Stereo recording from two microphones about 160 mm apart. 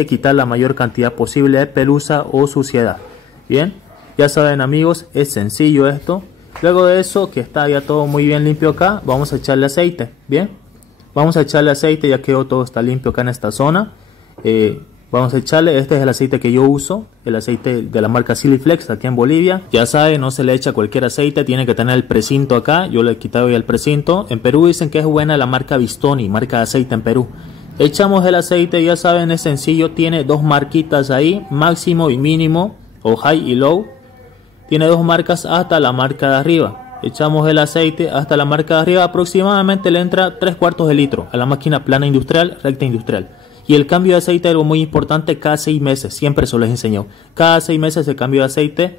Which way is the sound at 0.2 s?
30° left (ahead or behind).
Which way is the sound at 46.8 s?
35° left (ahead or behind).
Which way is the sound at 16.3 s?
35° left (ahead or behind).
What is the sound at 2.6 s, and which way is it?
Speech, 30° left (ahead or behind).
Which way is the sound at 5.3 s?
35° left (ahead or behind).